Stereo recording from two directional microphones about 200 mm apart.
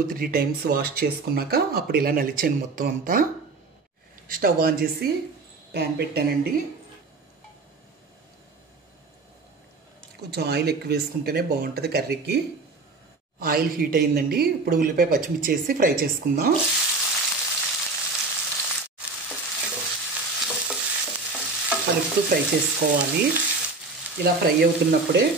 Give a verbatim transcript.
Two three times wash చేసుకున్నాక అప్పుడు ఇలా నలిచాను మొత్తం అంతా. స్టవ్ ఆన్ చేసి ప్యాన్ పెట్టానండి. కొంచెం ఆయిల్ ఎక్కువ వేసుకుంటేనే బాగుంటుంది కర్రీకి. ఆయిల్ హీట్ అయిందండి. ఇప్పుడు ఉల్లిపాయ పచ్చిమిర్చి వేసి ఫ్రై చేసుకుందాం. కలుపుతూ ఫ్రై చేసుకోవాలి. ఇలా ఫ్రై అవుతున్నప్పుడే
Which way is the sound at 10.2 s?
55° right (ahead or behind).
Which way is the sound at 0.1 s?
50° right (ahead or behind).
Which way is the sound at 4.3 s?
50° right (ahead or behind).